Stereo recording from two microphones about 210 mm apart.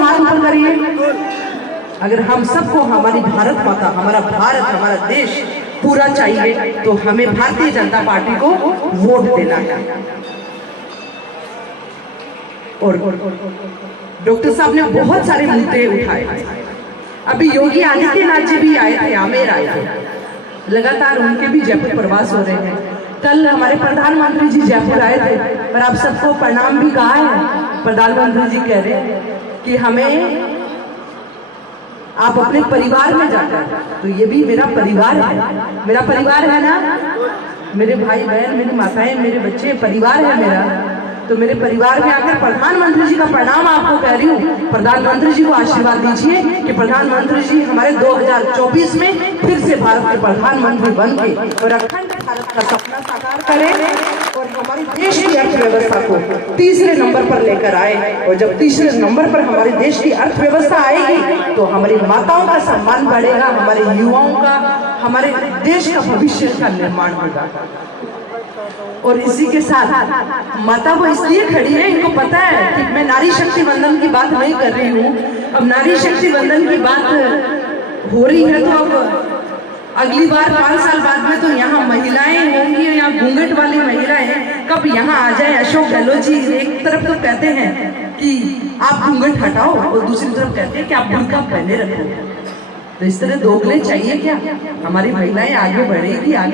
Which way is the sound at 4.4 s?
65° right (ahead or behind).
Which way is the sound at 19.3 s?
65° right (ahead or behind).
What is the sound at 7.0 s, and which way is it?
A man's voice, 60° right (ahead or behind).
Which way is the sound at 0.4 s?
70° right (ahead or behind).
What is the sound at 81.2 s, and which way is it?
A woman's voice, 70° right (ahead or behind).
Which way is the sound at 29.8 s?
75° right (ahead or behind).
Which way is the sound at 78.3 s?
70° right (ahead or behind).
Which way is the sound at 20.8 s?
65° right (ahead or behind).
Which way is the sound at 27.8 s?
75° right (ahead or behind).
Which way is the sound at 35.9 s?
75° right (ahead or behind).